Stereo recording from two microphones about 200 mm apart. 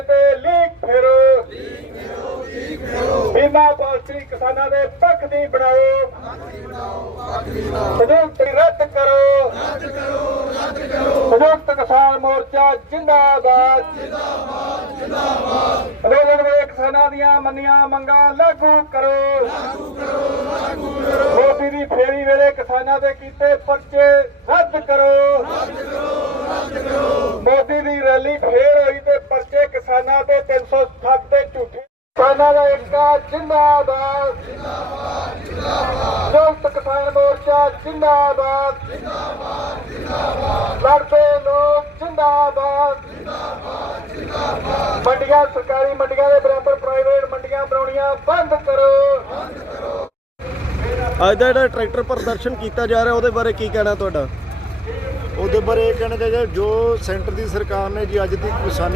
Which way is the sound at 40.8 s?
15° right (ahead or behind).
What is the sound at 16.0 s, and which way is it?
Speech, 55° right (ahead or behind).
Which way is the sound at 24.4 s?
35° right (ahead or behind).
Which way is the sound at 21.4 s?
40° right (ahead or behind).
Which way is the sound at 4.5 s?
55° right (ahead or behind).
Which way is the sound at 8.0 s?
55° right (ahead or behind).